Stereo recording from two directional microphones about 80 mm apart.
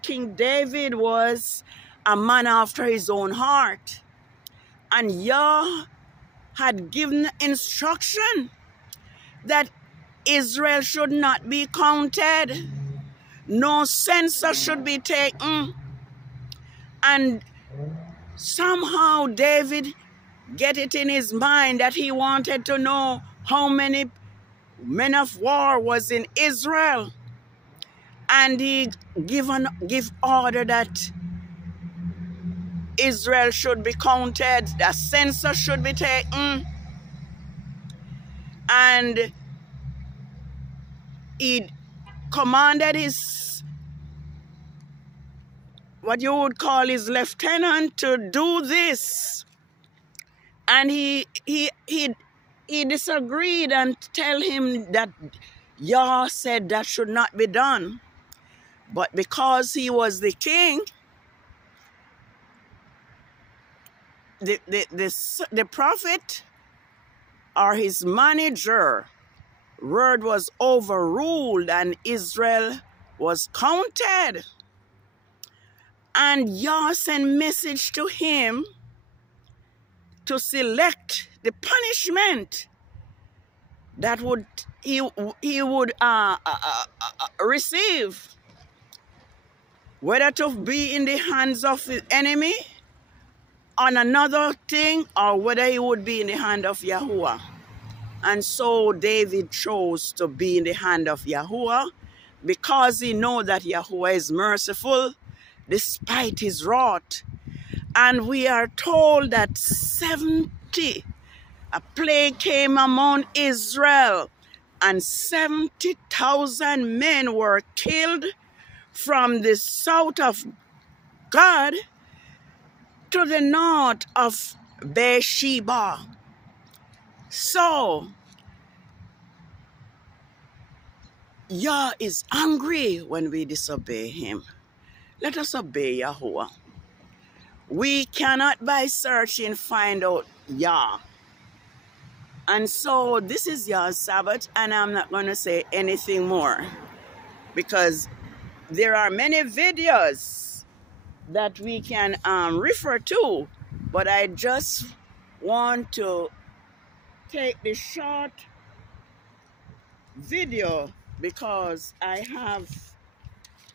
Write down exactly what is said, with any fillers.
King David was a man after his own heart. And Yah had given instruction that Israel should not be counted. No census should be taken. And somehow David get it in his mind that he wanted to know how many men of war was in Israel. And he given, give order that Israel should be counted, the census should be taken. And he commanded his, what you would call his lieutenant, to do this. And he he he he disagreed and tell him that Yah said that should not be done. But because he was the king, the the the, the prophet or his manager word was overruled and Israel was counted. And Yah sent message to him to select the punishment that would he he would uh, uh, uh, receive, whether to be in the hands of his enemy on another thing, or whether he would be in the hand of Yahuwah. And so David chose to be in the hand of Yahuwah because he knows that Yahuwah is merciful despite his wrath. And we are told that seventy, a plague came among Israel, and seventy thousand men were killed from the south of God to the north of Beersheba. So, Yah is angry when we disobey him. Let us obey Yahuwah. We cannot by searching find out Yah. And so this is Yah's Sabbath, and I'm not going to say anything more because there are many videos that we can um, refer to, but I just want to take the short video because I have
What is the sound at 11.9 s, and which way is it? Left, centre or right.
Speech, centre.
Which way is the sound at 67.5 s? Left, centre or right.
Right.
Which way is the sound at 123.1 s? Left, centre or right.
Right.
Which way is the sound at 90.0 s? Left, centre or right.
Centre.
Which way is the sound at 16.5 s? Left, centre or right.
Centre.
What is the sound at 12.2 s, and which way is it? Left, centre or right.
Speech, right.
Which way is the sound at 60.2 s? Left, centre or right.
Right.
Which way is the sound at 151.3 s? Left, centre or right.
Right.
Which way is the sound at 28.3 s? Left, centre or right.
Right.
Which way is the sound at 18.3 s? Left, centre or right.
Centre.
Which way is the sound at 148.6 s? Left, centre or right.
Right.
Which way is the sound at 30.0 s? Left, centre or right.
Centre.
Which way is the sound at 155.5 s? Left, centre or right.
Right.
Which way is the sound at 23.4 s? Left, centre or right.
Centre.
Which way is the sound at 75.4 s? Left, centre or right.
Right.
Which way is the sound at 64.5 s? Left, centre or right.
Right.